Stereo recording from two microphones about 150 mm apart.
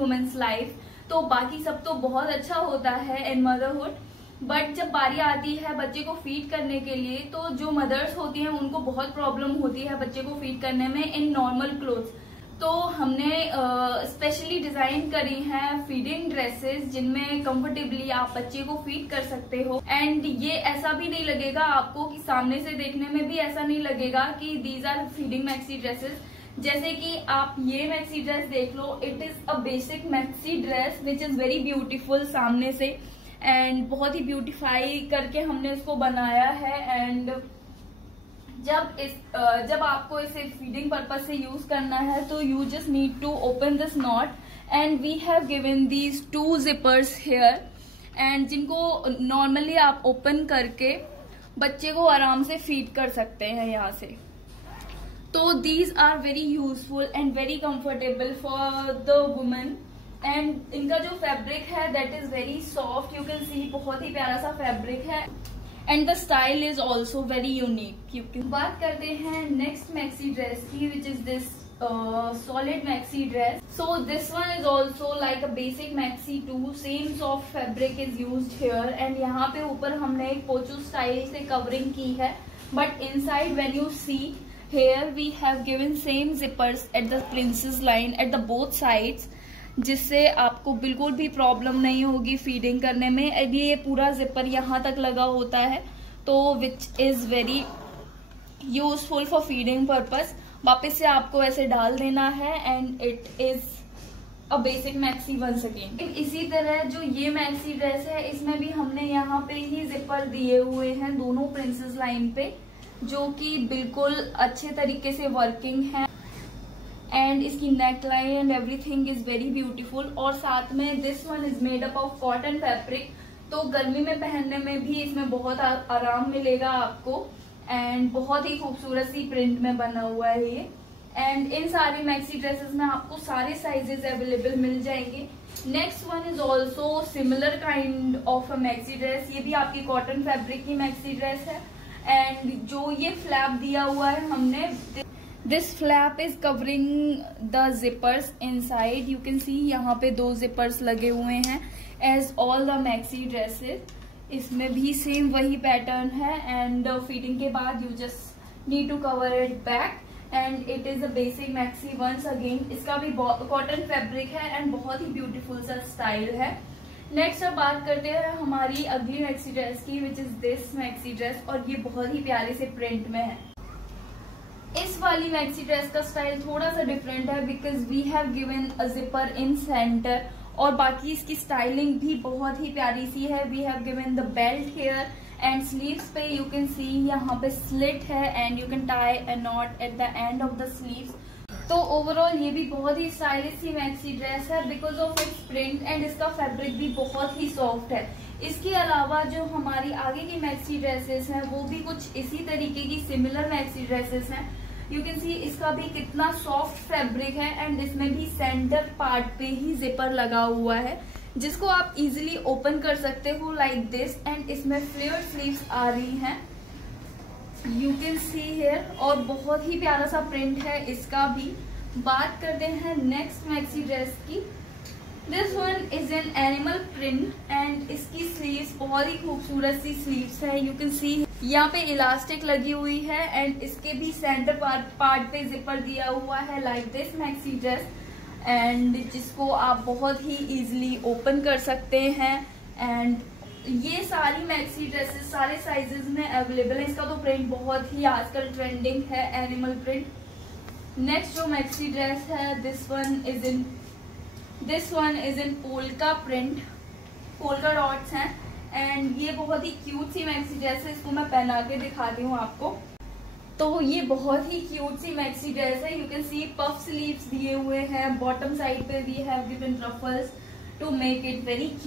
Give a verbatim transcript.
Women's life, तो बाकी सब तो बहुत अच्छा होता है इन मदरहुड, बट जब बारी आती है बच्चे को फीड करने के लिए तो जो मदर्स होती हैं उनको बहुत प्रॉब्लम होती है बच्चे को फीड करने में इन नॉर्मल क्लोथ्स। तो हमने स्पेशली uh, डिजाइन करी हैं फीडिंग ड्रेसेस जिनमें कंफर्टेबली आप बच्चे को फीड कर सकते हो। एंड ये ऐसा भी नहीं लगेगा आपको कि सामने से देखने में भी ऐसा नहीं लगेगा कि these are feeding maxi dresses. जैसे कि आप ये मैक्सी ड्रेस देख लो, it is a basic maxi dress which is very beautiful सामने से, एंड बहुत ही ब्यूटीफाई करके हमने इसको बनाया है। एंड जब इस जब आपको इसे फीडिंग पर्पज से यूज करना है तो you just need to open this not and we have given these two zippers hair, and जिनको नॉर्मली आप ओपन करके बच्चे को आराम से फीड कर सकते हैं यहाँ से। तो these are very useful and very comfortable for the women. And इनका जो फैब्रिक है that is very soft, you can see बहुत ही प्यारा सा फैब्रिक है, and the style is also very unique. बात करते हैं नेक्स्ट मैक्सी ड्रेस की, which is this solid maxi dress. So this one is also like a basic maxi to, same soft fabric is used here, and यहाँ पे ऊपर हमने एक पोचू स्टाइल से कवरिंग की है, but inside when you see here we have given same zippers at the princess line at the both sides, जिससे आपको बिल्कुल भी प्रॉब्लम नहीं होगी फीडिंग करने में। अभी ये पूरा जिपर यहाँ तक लगा होता है, तो which is very useful for feeding purpose. वापस से आपको ऐसे डाल देना है and it is a basic maxi once again. इसी तरह जो ये मैक्सी ड्रेस है इसमें भी हमने यहाँ पे ही जिपर दिए हुए हैं दोनों प्रिंसेस लाइन पे, जो कि बिल्कुल अच्छे तरीके से वर्किंग है, एंड इसकी neck line and everything is very beautiful. और साथ में this one is made up of cotton fabric, तो गर्मी में पहनने में भी इसमें बहुत आ, आराम मिलेगा आपको, एंड बहुत ही खूबसूरत सी प्रिंट में बना हुआ है ये। एंड इन सारे मैक्सी ड्रेसेस में आपको सारे साइजेस अवेलेबल मिल जाएंगे। Next one is also similar kind of a maxi dress, ये भी आपकी कॉटन फैब्रिक की मैक्सी ड्रेस है, एंड जो ये फ्लैप दिया हुआ है हमने, this flap is covering the zippers inside. You can see यहाँ पे दो जिपर्स लगे हुए हैं as all the maxi dresses. इसमें भी सेम वही पैटर्न है, एंड फीडिंग के बाद you just need to cover it back, and it is a basic maxi once again. इसका भी कॉटन फैब्रिक है एंड बहुत ही ब्यूटीफुल सा स्टाइल है। नेक्स्ट अब बात करते हैं हमारी अगली मैक्सी ड्रेस की, which is this maxi dress, और ये बहुत ही प्यारे से प्रिंट में है। इस वाली मैक्सी ड्रेस का स्टाइल थोड़ा सा डिफरेंट है because we have given a zipper in centre, और बाकी इसकी स्टाइलिंग भी बहुत ही प्यारी सी है। We have given the belt hair and sleeves पे यू कैन सी यहाँ पे स्लिट है, and you can tie a not at the end of the sleeves. तो ओवरऑल ये भी बहुत ही स्टाइलिश सी मैक्सी ड्रेस है because of its print, and इसका फैब्रिक भी बहुत ही सॉफ्ट है। इसके अलावा जो हमारी आगे की मैक्सी ड्रेसेस हैं वो भी कुछ इसी तरीके की सिमिलर मैक्सी ड्रेसेस हैं। यू कैन सी इसका भी कितना सॉफ्ट फैब्रिक है, एंड इसमें भी सेंटर पार्ट पे ही जिपर लगा हुआ है जिसको आप इजिली ओपन कर सकते हो लाइक दिस, एंड इसमें फ्लेयर्ड स्लीव्स आ रही हैं, यू कैन सी हियर, और बहुत ही प्यारा सा प्रिंट है इसका भी। बात करते हैं नेक्स्ट मैक्सी ड्रेस की। This one is an animal print, and इसकी स्लीव्स बहुत ही खूबसूरत सी स्लीव्स है। यू कैन सी यहाँ पे इलास्टिक लगी हुई है, एंड इसके भी सेंटर पार्ट पार्ट पे जिपर दिया हुआ है like this maxi dress, and जिसको आप बहुत ही इजिली ओपन कर सकते हैं। एंड ये सारी मैक्सी ड्रेसेस सारे साइजेस में अवेलेबल है। इसका तो प्रिंट बहुत ही आजकल ट्रेंडिंग है, एनिमल प्रिंट। नेक्स्ट जो मैक्सी ड्रेस है, this one is in this one is in polka print, polka dots हैं, एंड ये बहुत ही क्यूट सी मैक्सी ड्रेस है। इसको मैं पहना के दिखाती हूँ आपको। तो ये बहुत ही क्यूट सी मैक्सी ड्रेस है। You can see puff sleeves दिए हुए हैं, बॉटम साइड पे we have given ruffles to make it very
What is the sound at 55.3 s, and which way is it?
A woman's voice, 90° right.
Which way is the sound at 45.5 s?
50° right (ahead or behind).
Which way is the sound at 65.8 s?
35° right (ahead or behind).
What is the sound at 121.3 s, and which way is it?
A woman's voice, 20° right (ahead or behind).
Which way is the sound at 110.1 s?
15° right (ahead or behind).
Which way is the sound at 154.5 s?
60° right (ahead or behind).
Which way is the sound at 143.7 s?
10° right (ahead or behind).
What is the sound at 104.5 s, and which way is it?
A woman's voice, 35° right (ahead or behind).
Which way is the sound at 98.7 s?
50° right (ahead or behind).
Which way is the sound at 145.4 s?
55° right (ahead or behind).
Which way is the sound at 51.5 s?
65° right (ahead or behind).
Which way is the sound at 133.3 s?
5° right (ahead or behind).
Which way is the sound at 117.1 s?
35° right (ahead or behind).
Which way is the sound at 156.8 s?
35° right (ahead or behind).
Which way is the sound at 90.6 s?
55° right (ahead or behind).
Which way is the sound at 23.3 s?
5° left (ahead or behind).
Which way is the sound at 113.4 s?
25° right (ahead or behind).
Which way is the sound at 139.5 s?
15° right (ahead or behind).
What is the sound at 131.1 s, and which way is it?
A woman's voice, 20° right (ahead or behind).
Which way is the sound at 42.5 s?
40° right (ahead or behind).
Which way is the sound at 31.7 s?
45° right (ahead or behind).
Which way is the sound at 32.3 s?
55° right (ahead or behind).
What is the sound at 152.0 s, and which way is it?
A woman's voice, 65° right (ahead or behind).